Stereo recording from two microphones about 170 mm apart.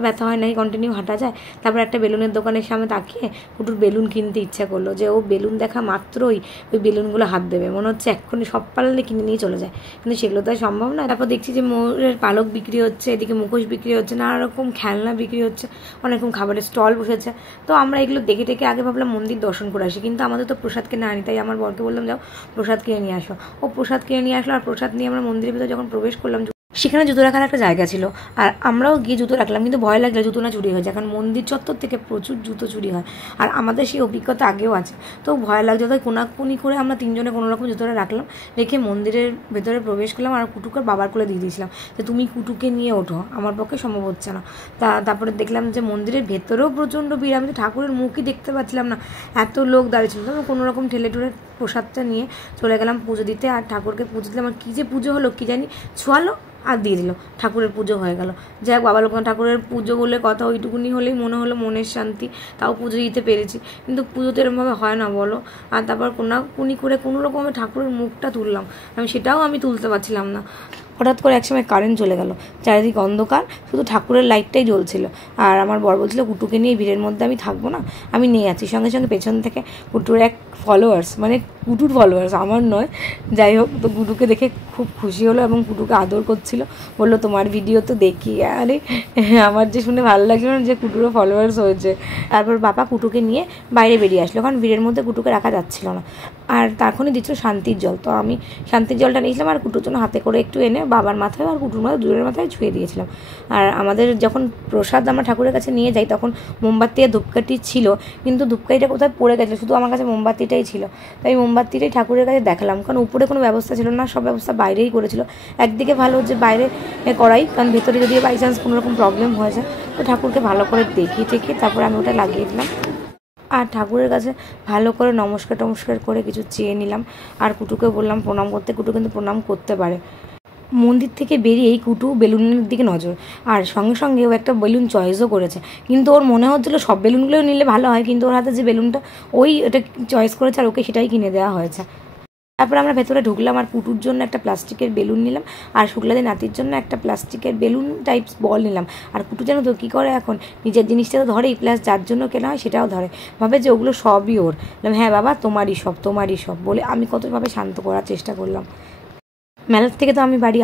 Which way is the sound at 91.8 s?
Centre (ahead or behind).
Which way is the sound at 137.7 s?
Centre (ahead or behind).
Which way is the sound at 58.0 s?
15° left (ahead or behind).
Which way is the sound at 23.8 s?
10° left (ahead or behind).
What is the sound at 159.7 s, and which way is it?
Speech, 5° left (ahead or behind).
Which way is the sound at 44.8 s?
10° left (ahead or behind).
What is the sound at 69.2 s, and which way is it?
A woman's voice, 10° left (ahead or behind).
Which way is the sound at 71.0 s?
Centre (ahead or behind).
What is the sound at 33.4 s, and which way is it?
A woman's voice, 10° left (ahead or behind).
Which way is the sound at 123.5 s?
Centre (ahead or behind).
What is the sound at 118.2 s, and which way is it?
A woman's voice, 20° right (ahead or behind).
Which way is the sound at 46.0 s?
10° left (ahead or behind).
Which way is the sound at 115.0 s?
Centre (ahead or behind).